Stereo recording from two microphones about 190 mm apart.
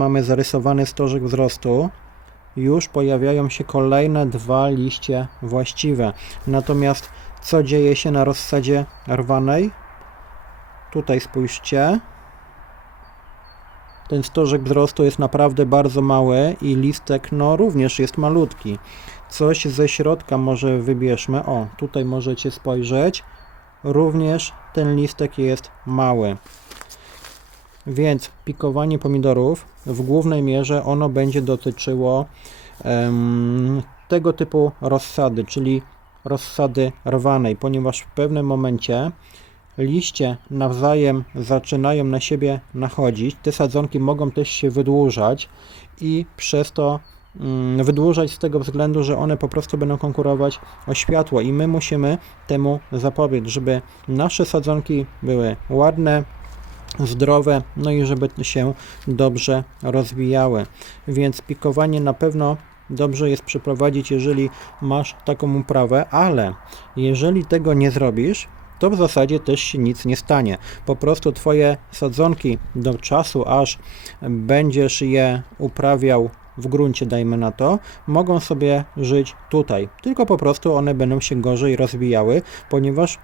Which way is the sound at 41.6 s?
40° right (ahead or behind).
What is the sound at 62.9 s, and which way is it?
Speech, 40° right (ahead or behind).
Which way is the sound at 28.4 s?
25° right (ahead or behind).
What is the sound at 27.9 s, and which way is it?
Speech, 40° right (ahead or behind).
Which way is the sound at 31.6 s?
20° right (ahead or behind).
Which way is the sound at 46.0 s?
45° right (ahead or behind).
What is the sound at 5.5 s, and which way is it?
Speech, 40° right (ahead or behind).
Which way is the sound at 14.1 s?
30° right (ahead or behind).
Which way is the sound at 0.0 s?
45° right (ahead or behind).